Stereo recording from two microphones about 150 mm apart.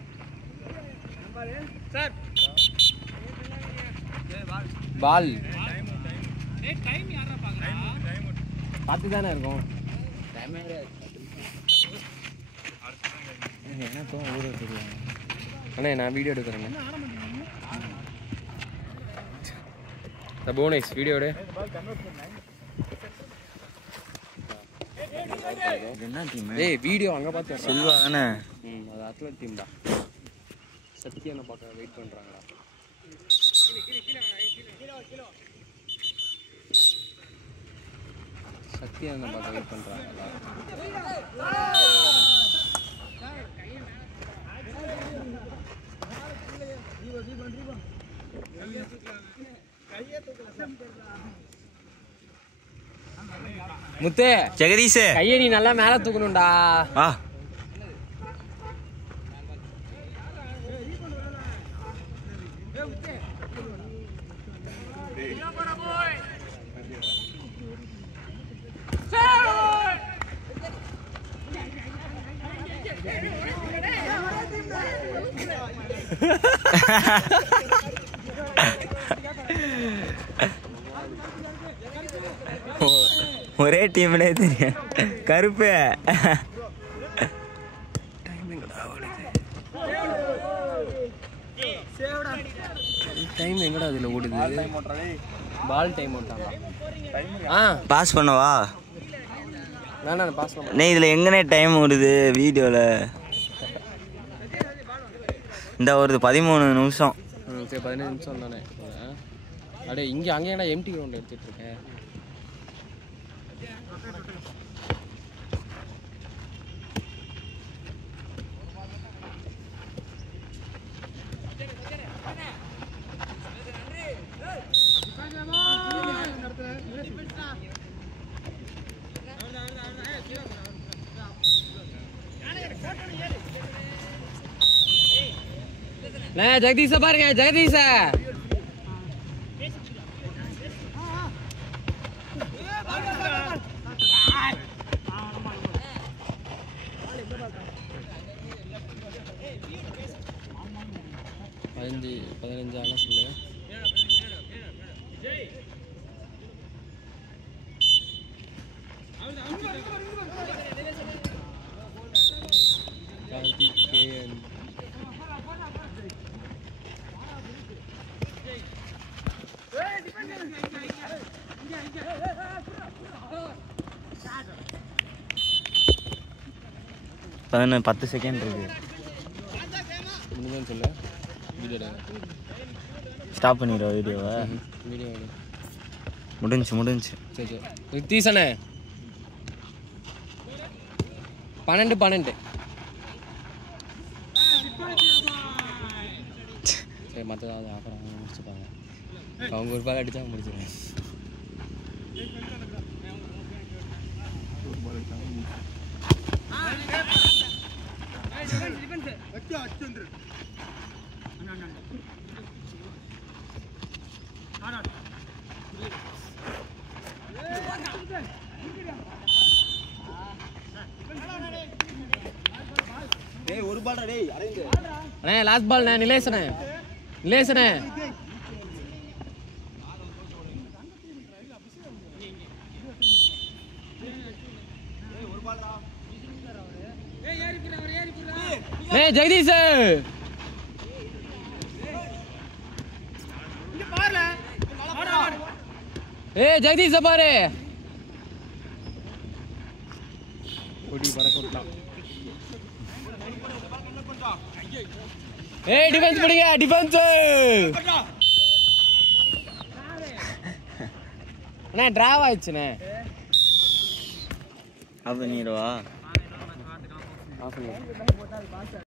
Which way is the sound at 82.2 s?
30° right (ahead or behind).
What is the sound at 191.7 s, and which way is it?
Speech, 80° left.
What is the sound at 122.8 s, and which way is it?
Vehicle, 25° left (ahead or behind).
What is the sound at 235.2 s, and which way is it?
Vehicle, 55° left (ahead or behind).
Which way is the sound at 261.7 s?
50° left (ahead or behind).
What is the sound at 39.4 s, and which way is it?
Speech, 50° left (ahead or behind).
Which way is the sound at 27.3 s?
35° left (ahead or behind).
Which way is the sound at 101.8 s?
5° right (ahead or behind).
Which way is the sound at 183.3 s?
25° left (ahead or behind).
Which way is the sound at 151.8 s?
90° left.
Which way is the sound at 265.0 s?
25° left (ahead or behind).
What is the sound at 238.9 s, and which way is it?
Speech, 80° left.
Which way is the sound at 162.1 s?
35° left (ahead or behind).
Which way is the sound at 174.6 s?
90° left.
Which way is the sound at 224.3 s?
70° left (ahead or behind).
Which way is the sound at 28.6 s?
65° left (ahead or behind).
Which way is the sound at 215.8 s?
20° left (ahead or behind).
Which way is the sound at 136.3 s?
90° left.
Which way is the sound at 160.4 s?
50° left (ahead or behind).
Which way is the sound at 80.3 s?
30° right (ahead or behind).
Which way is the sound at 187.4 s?
90° left.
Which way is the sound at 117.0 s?
25° left (ahead or behind).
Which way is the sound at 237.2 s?
45° left (ahead or behind).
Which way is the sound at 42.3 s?
35° left (ahead or behind).